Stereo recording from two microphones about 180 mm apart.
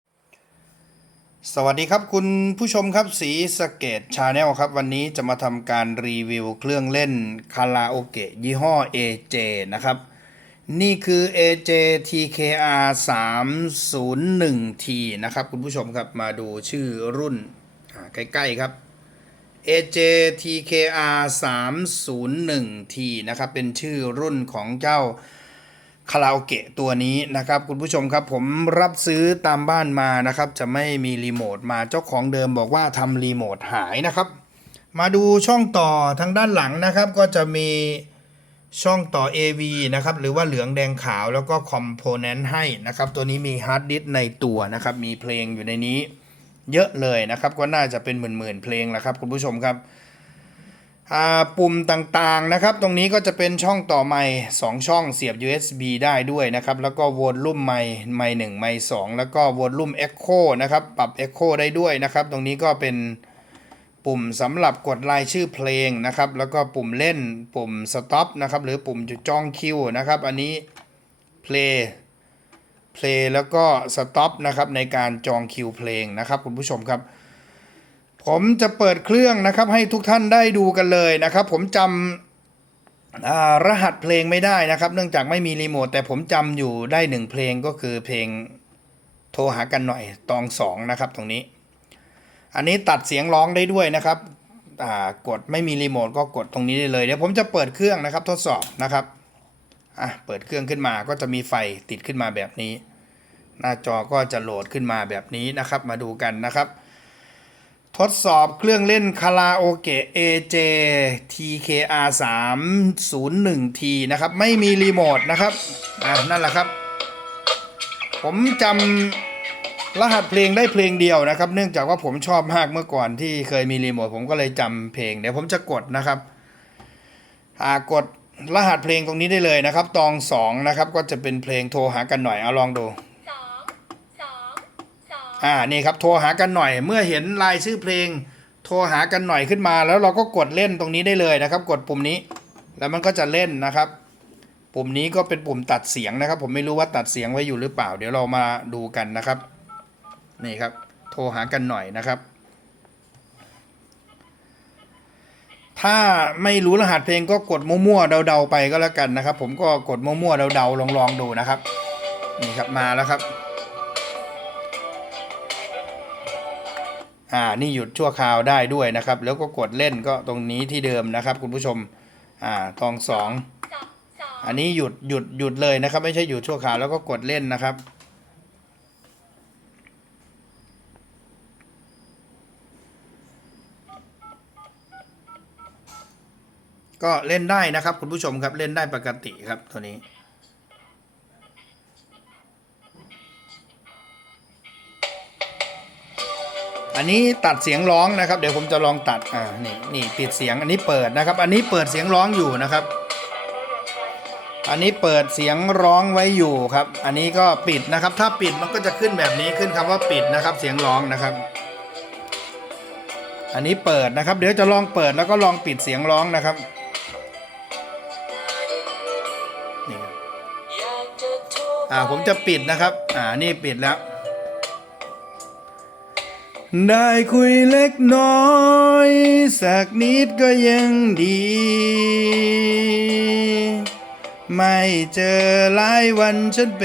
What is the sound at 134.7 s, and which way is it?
Speech, 5° left (ahead or behind).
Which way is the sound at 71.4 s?
Centre (ahead or behind).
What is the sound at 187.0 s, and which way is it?
A man's voice, 5° left (ahead or behind).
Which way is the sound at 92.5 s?
Centre (ahead or behind).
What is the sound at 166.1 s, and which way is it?
A man's voice, centre (ahead or behind).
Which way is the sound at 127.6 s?
Centre (ahead or behind).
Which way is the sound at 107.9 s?
5° left (ahead or behind).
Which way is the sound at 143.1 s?
5° left (ahead or behind).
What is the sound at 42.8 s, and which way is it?
Speech, 20° left (ahead or behind).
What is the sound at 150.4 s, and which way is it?
Speech, centre (ahead or behind).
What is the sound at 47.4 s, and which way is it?
Speech, centre (ahead or behind).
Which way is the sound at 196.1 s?
5° left (ahead or behind).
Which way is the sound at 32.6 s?
35° left (ahead or behind).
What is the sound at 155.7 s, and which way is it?
Speech, 5° left (ahead or behind).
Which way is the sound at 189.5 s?
Centre (ahead or behind).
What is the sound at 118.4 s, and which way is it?
Speech, centre (ahead or behind).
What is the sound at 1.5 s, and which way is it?
Speech, centre (ahead or behind).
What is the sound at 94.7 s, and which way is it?
Speech, 5° left (ahead or behind).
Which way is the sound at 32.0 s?
15° left (ahead or behind).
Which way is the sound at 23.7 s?
Centre (ahead or behind).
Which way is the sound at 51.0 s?
5° left (ahead or behind).